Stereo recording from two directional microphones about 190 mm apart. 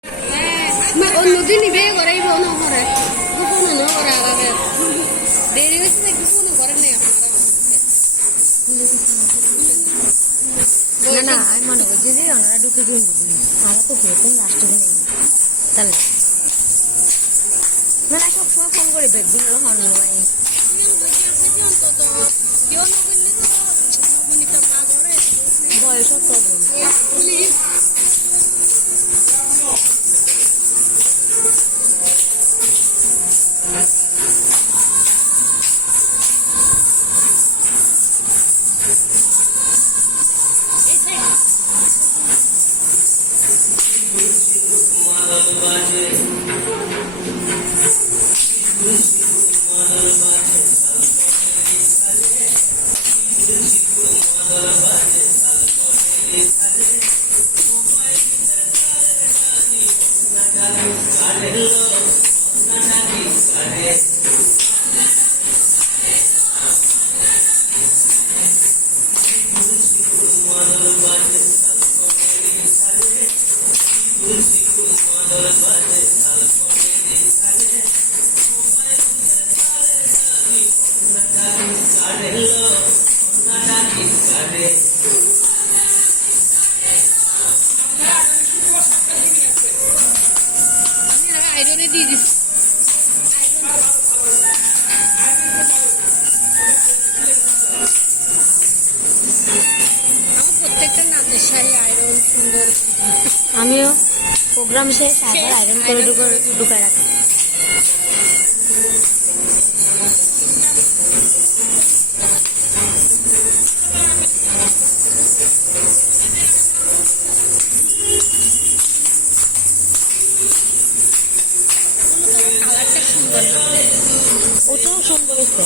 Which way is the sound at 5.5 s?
50° left (ahead or behind).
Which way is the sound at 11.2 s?
15° left (ahead or behind).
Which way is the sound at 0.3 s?
50° left (ahead or behind).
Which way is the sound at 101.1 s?
60° left (ahead or behind).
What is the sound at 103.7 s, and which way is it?
Music, 25° left (ahead or behind).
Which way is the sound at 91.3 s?
45° left (ahead or behind).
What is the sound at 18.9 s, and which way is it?
Speech, 15° left (ahead or behind).